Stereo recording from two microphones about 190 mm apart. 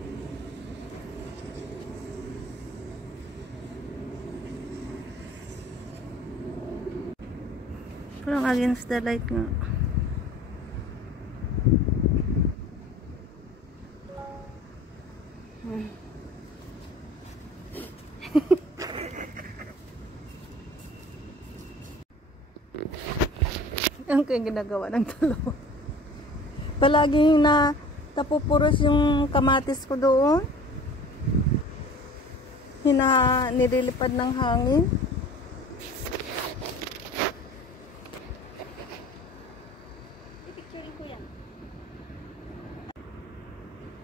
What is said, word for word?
Parang against the light nga. Hmm. Ang kaya ginagawa ng dalawa. Palaging na tapupuros yung kamatis ko doon. Hina nililipad ng hangin.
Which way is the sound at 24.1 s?
5° right (ahead or behind).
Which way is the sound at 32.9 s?
20° left (ahead or behind).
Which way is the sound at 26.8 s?
25° left (ahead or behind).